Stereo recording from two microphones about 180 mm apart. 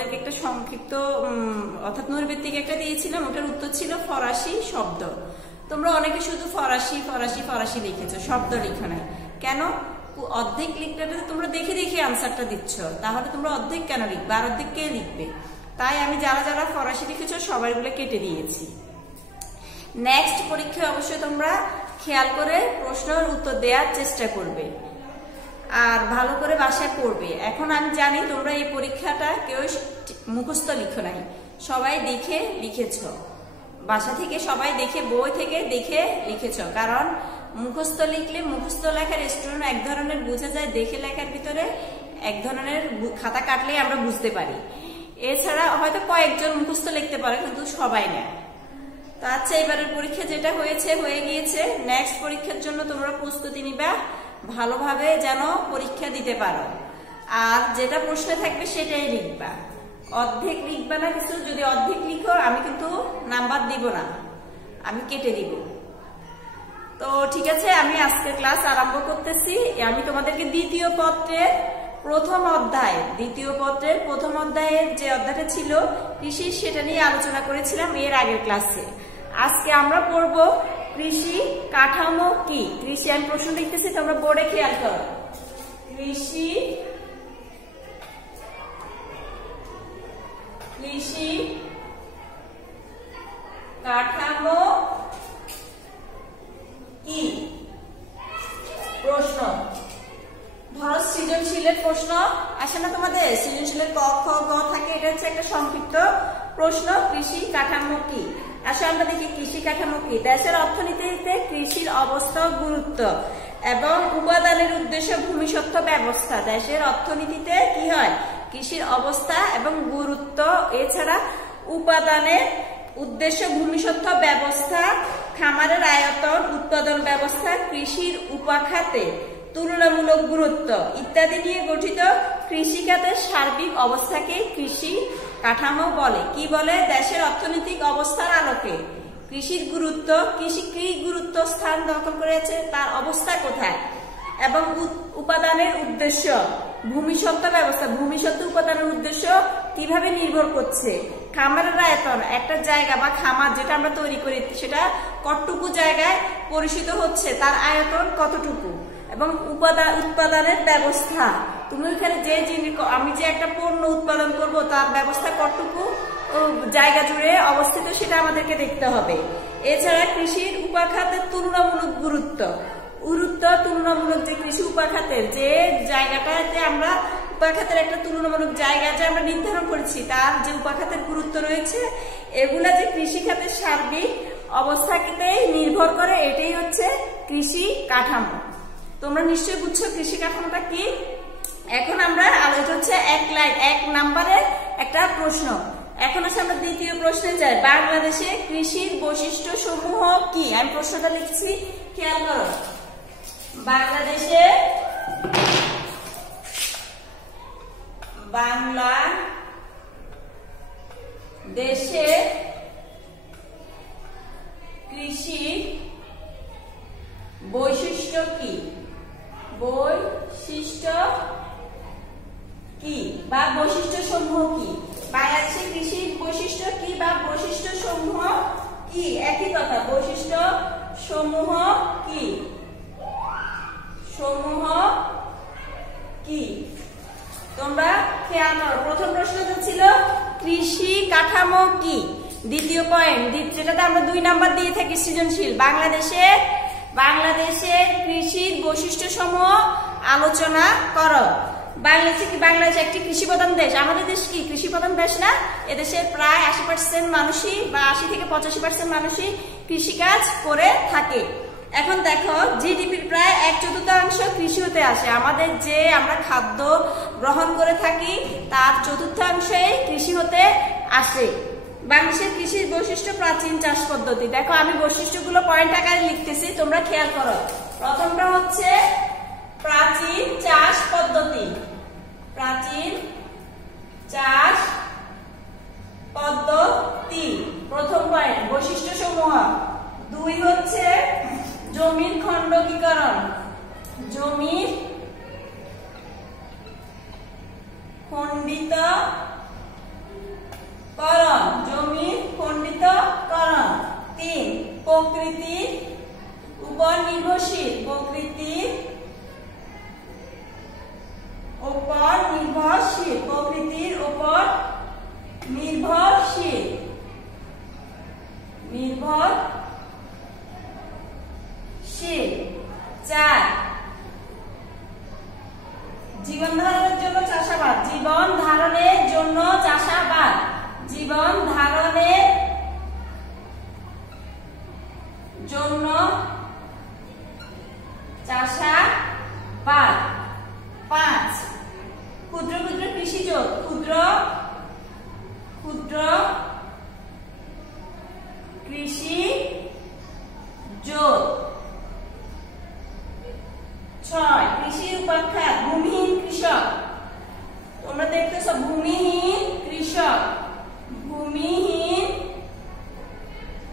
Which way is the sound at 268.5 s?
Centre (ahead or behind).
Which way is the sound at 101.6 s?
Centre (ahead or behind).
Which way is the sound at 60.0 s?
10° left (ahead or behind).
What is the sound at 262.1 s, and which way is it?
A woman's voice, centre (ahead or behind).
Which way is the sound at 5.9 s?
Centre (ahead or behind).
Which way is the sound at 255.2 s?
5° left (ahead or behind).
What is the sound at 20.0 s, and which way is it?
A woman's voice, centre (ahead or behind).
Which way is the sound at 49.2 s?
Centre (ahead or behind).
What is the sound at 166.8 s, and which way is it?
A woman's voice, 10° left (ahead or behind).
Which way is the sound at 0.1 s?
10° left (ahead or behind).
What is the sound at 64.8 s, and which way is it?
A woman's voice, centre (ahead or behind).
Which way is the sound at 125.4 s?
5° left (ahead or behind).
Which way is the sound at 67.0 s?
Centre (ahead or behind).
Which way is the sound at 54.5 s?
Centre (ahead or behind).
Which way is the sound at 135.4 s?
5° left (ahead or behind).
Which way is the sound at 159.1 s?
10° left (ahead or behind).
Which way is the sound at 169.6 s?
5° left (ahead or behind).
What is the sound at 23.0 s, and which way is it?
A woman's voice, 5° left (ahead or behind).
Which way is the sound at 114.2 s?
5° left (ahead or behind).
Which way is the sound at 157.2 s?
5° left (ahead or behind).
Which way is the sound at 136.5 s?
5° left (ahead or behind).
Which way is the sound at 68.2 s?
10° left (ahead or behind).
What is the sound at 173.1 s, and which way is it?
A woman's voice, 10° left (ahead or behind).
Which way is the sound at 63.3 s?
Centre (ahead or behind).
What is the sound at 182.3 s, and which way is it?
A woman's voice, 5° left (ahead or behind).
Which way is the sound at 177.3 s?
Centre (ahead or behind).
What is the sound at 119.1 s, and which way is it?
A woman's voice, centre (ahead or behind).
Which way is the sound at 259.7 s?
5° left (ahead or behind).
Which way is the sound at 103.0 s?
15° left (ahead or behind).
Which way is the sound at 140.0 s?
5° left (ahead or behind).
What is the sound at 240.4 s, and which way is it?
A woman's voice, centre (ahead or behind).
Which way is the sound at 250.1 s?
Centre (ahead or behind).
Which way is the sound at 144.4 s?
5° left (ahead or behind).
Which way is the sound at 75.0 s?
Centre (ahead or behind).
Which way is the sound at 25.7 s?
Centre (ahead or behind).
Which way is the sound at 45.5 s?
10° left (ahead or behind).